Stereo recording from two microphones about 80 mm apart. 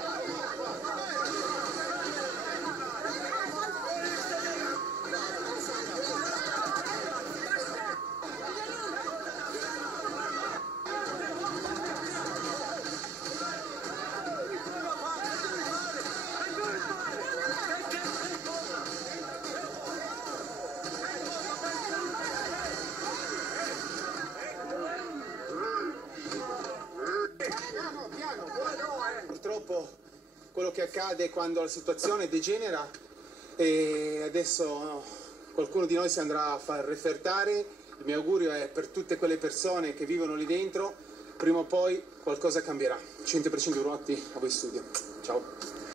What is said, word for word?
Quello che accade quando la situazione degenera e adesso no, qualcuno di noi si andrà a far refertare. Il mio augurio è per tutte quelle persone che vivono lì dentro, prima o poi qualcosa cambierà. cento per cento Urotti a voi studio. Ciao.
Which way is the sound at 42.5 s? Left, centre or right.
Right.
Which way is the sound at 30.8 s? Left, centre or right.
Right.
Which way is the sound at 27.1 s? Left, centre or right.
Right.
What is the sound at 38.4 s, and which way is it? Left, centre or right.
Speech, right.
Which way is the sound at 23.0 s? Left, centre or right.
Right.